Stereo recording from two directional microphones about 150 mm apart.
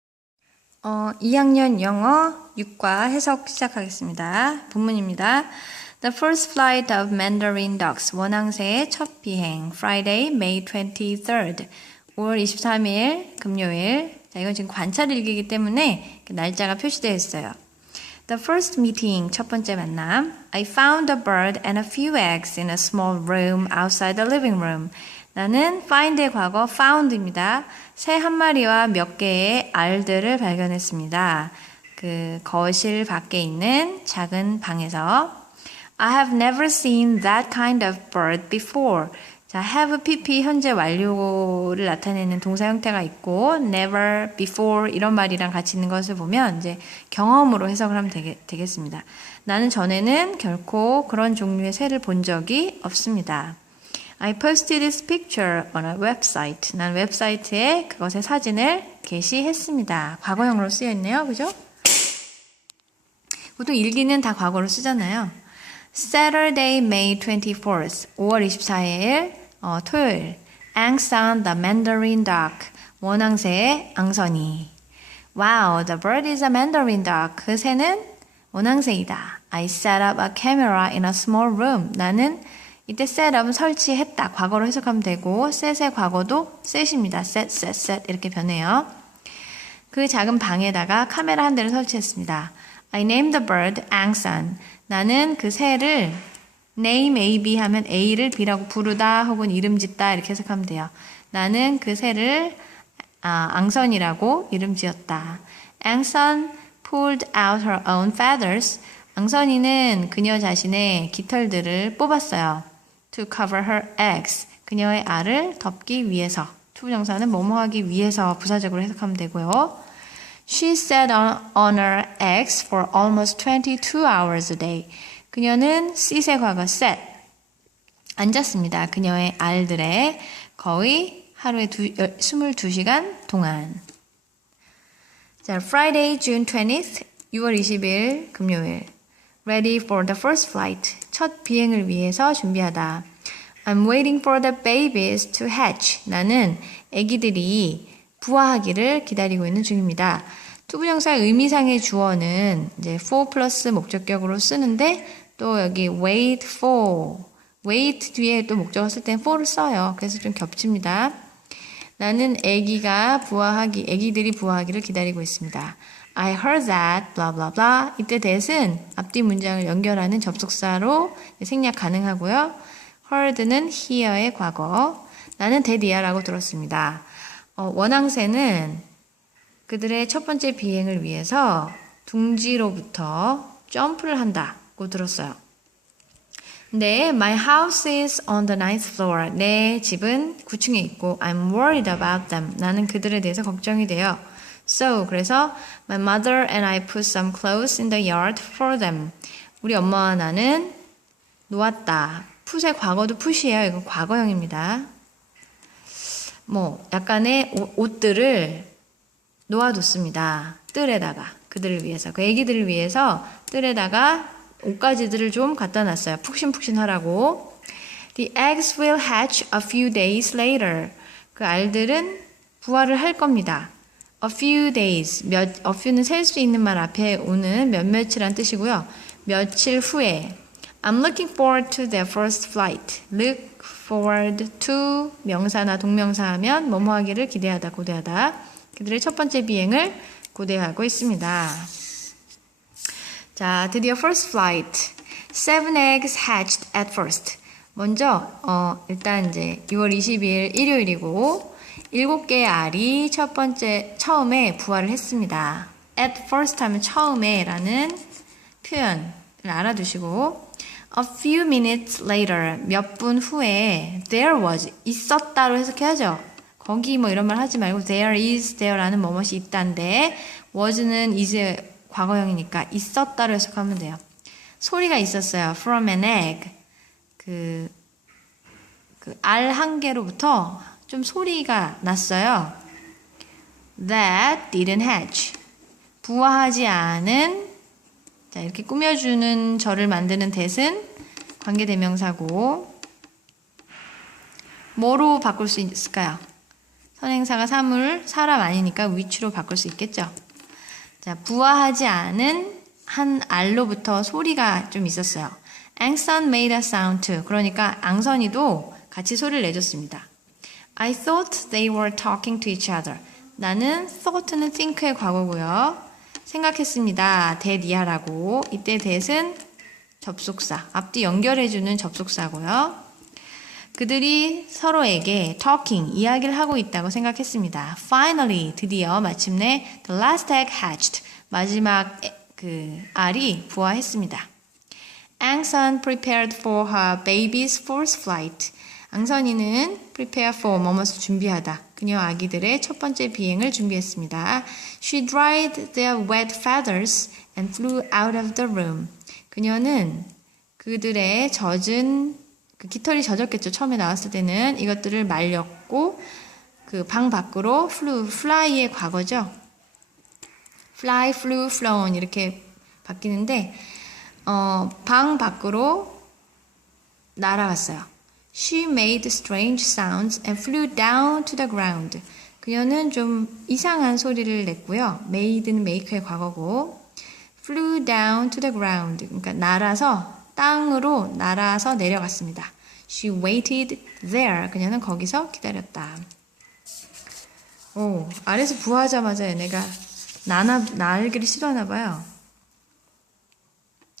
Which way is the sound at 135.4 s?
5° right (ahead or behind).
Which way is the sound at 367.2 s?
25° right (ahead or behind).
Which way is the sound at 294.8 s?
25° right (ahead or behind).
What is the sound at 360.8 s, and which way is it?
Speech, 25° right (ahead or behind).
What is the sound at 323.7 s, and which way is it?
A woman's voice, 20° right (ahead or behind).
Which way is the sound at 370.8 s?
30° right (ahead or behind).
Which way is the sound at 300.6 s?
15° right (ahead or behind).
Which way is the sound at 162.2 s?
20° right (ahead or behind).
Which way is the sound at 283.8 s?
20° right (ahead or behind).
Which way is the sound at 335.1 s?
20° right (ahead or behind).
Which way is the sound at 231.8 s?
15° right (ahead or behind).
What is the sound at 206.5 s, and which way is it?
A woman's voice, 20° right (ahead or behind).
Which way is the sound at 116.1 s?
15° right (ahead or behind).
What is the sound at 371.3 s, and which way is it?
Speech, 25° right (ahead or behind).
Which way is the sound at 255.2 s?
15° right (ahead or behind).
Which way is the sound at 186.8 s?
20° right (ahead or behind).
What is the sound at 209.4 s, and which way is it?
A woman's voice, 15° right (ahead or behind).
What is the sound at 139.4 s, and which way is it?
Speech, 15° right (ahead or behind).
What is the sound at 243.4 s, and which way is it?
A woman's voice, 10° right (ahead or behind).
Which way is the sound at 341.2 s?
25° right (ahead or behind).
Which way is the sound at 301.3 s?
20° right (ahead or behind).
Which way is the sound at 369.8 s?
30° right (ahead or behind).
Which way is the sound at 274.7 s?
20° right (ahead or behind).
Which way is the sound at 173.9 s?
20° right (ahead or behind).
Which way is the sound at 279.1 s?
20° right (ahead or behind).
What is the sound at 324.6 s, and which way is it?
A woman's voice, 20° right (ahead or behind).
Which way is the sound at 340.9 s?
Centre (ahead or behind).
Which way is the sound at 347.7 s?
25° right (ahead or behind).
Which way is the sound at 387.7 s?
25° right (ahead or behind).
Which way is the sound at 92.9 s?
15° right (ahead or behind).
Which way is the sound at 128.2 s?
20° right (ahead or behind).